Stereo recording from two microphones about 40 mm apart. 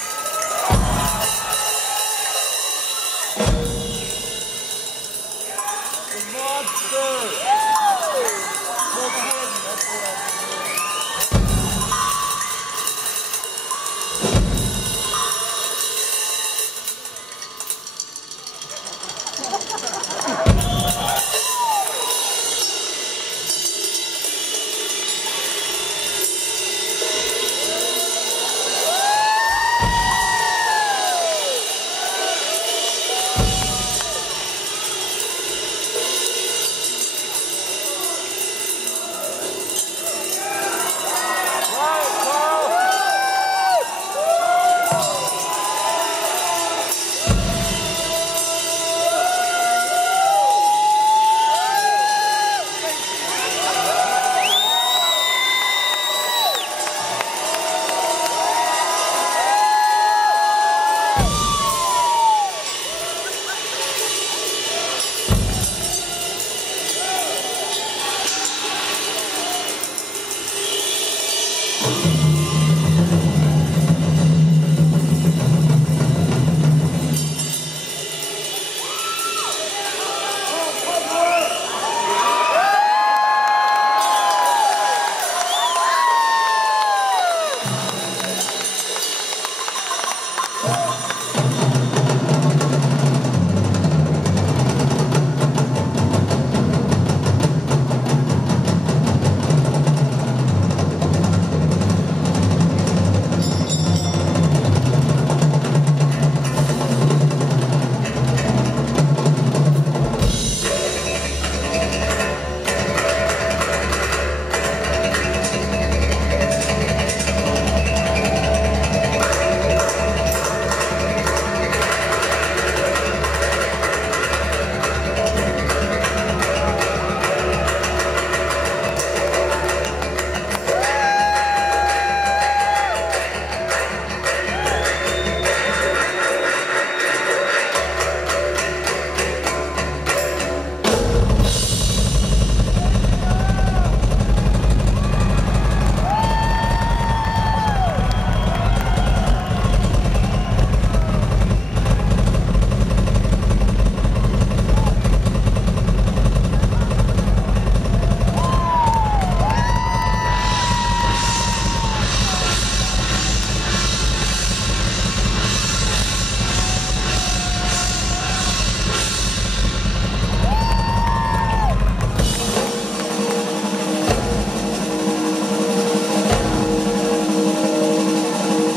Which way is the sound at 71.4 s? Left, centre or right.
Centre.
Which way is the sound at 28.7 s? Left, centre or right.
Centre.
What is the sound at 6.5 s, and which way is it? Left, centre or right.
Music, centre.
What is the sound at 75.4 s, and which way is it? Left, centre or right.
Music, centre.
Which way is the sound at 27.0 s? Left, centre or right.
Centre.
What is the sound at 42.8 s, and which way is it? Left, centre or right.
Crowd, centre.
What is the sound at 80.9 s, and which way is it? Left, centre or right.
Crowd, centre.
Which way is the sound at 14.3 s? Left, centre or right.
Centre.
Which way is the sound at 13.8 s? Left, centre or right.
Centre.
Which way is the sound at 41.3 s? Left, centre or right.
Centre.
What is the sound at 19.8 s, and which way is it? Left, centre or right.
Music, centre.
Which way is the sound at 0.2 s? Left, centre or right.
Centre.